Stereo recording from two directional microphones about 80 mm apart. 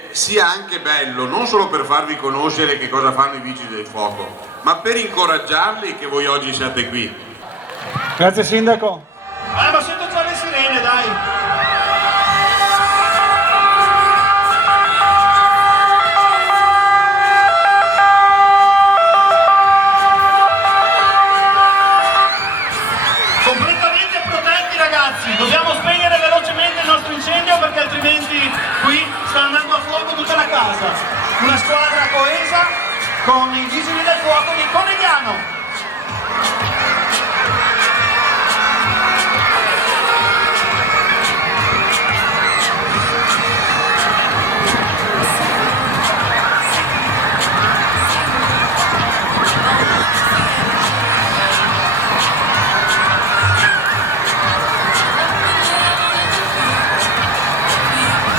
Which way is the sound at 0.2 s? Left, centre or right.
Right.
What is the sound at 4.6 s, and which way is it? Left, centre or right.
A man's voice, right.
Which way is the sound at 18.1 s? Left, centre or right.
Right.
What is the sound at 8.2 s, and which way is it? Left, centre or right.
A man's voice, right.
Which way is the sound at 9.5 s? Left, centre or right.
Right.